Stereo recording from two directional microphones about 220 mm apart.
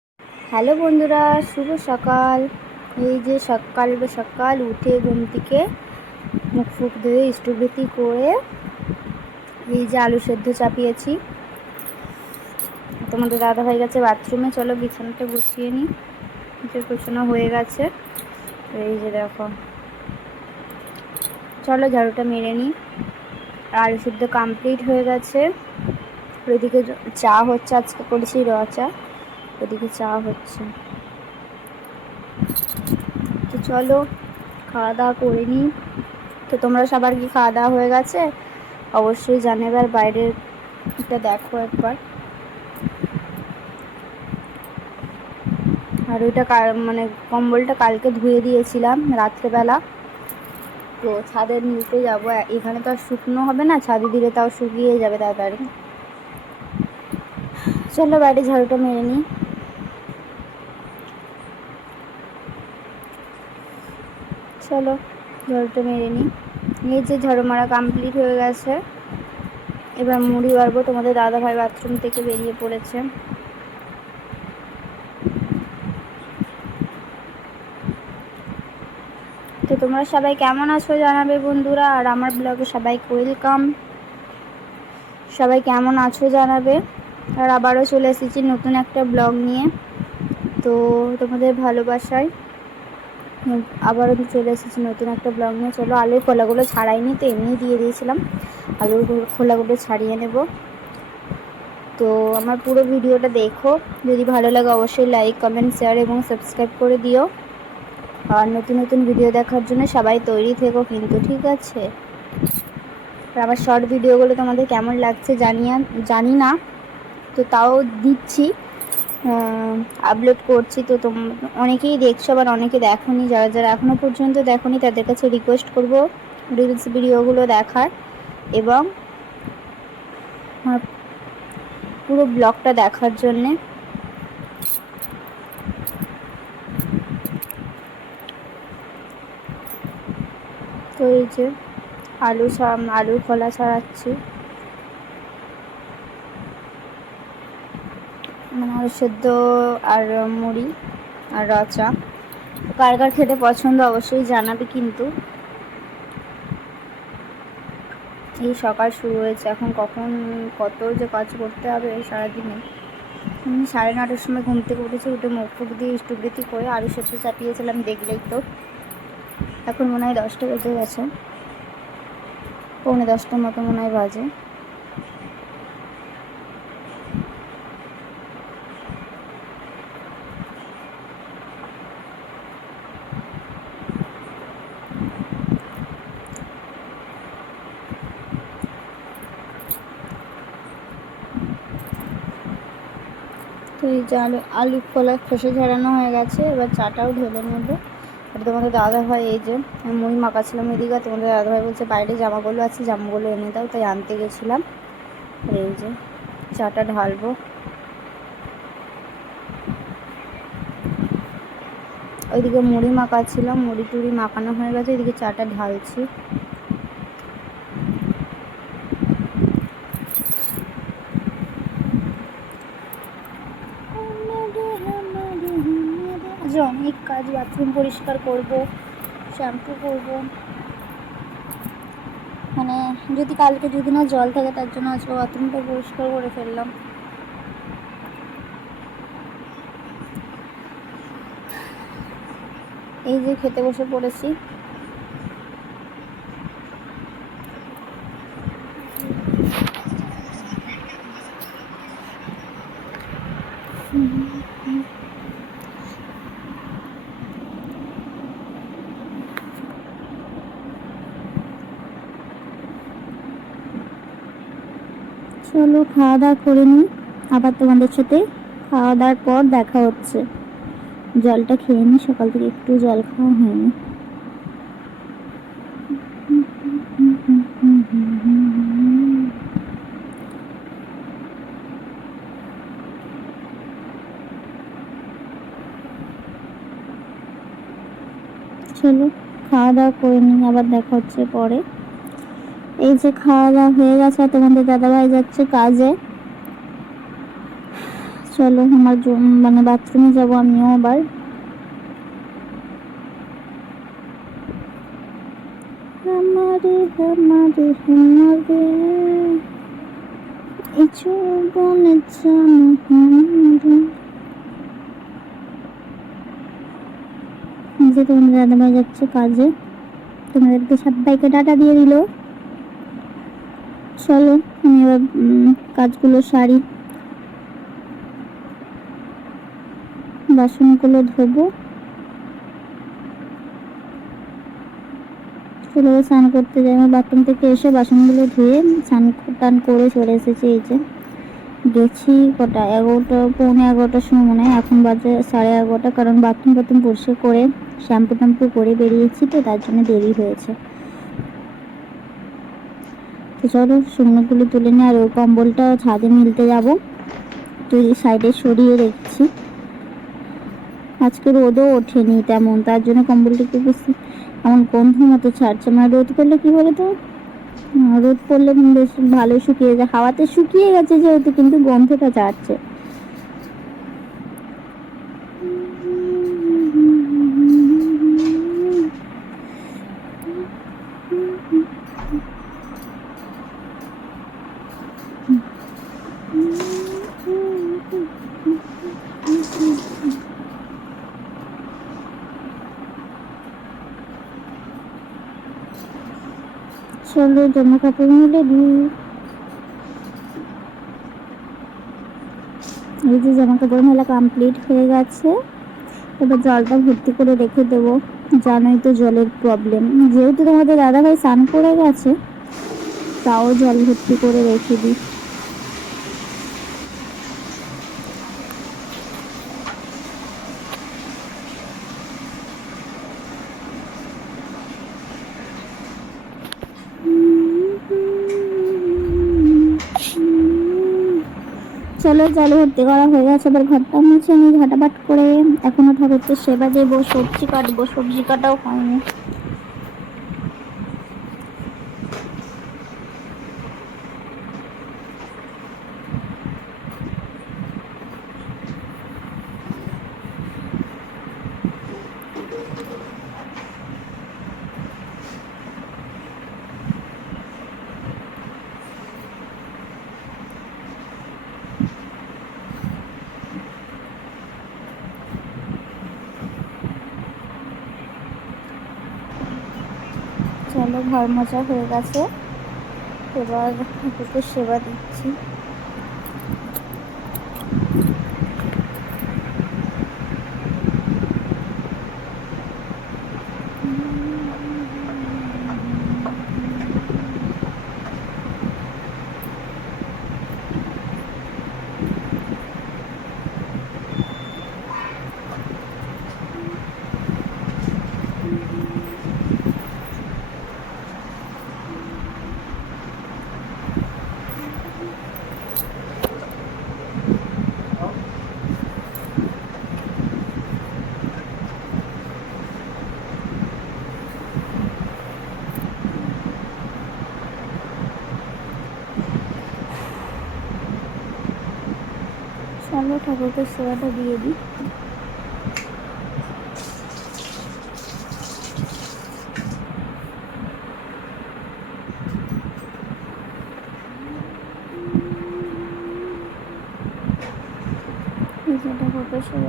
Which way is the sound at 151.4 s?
20° right (ahead or behind).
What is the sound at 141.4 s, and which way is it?
A woman's voice, 15° right (ahead or behind).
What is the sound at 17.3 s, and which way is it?
Speech, 5° right (ahead or behind).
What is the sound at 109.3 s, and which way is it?
Speech, 15° right (ahead or behind).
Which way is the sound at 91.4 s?
10° right (ahead or behind).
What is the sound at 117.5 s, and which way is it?
Speech, 15° right (ahead or behind).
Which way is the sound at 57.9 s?
5° right (ahead or behind).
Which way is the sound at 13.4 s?
10° right (ahead or behind).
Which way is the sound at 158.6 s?
10° right (ahead or behind).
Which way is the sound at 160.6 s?
10° right (ahead or behind).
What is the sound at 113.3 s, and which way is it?
Speech, 15° right (ahead or behind).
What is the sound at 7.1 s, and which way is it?
Speech, 10° right (ahead or behind).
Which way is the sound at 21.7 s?
10° right (ahead or behind).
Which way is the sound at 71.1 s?
5° right (ahead or behind).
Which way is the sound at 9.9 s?
10° right (ahead or behind).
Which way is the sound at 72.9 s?
5° right (ahead or behind).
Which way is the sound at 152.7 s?
Centre (ahead or behind).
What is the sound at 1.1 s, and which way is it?
Speech, 15° right (ahead or behind).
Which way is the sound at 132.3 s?
15° right (ahead or behind).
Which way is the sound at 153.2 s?
10° right (ahead or behind).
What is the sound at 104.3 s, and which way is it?
Speech, 20° right (ahead or behind).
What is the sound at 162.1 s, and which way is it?
A woman's voice, 10° right (ahead or behind).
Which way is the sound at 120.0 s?
15° right (ahead or behind).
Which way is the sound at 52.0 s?
15° right (ahead or behind).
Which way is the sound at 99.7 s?
15° right (ahead or behind).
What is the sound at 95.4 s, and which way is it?
Speech, 10° right (ahead or behind).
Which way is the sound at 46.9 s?
5° right (ahead or behind).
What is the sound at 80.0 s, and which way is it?
Speech, 5° right (ahead or behind).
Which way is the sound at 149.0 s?
15° right (ahead or behind).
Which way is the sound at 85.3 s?
10° right (ahead or behind).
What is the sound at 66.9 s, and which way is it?
Speech, 10° right (ahead or behind).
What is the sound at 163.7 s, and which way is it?
A woman's voice, 10° right (ahead or behind).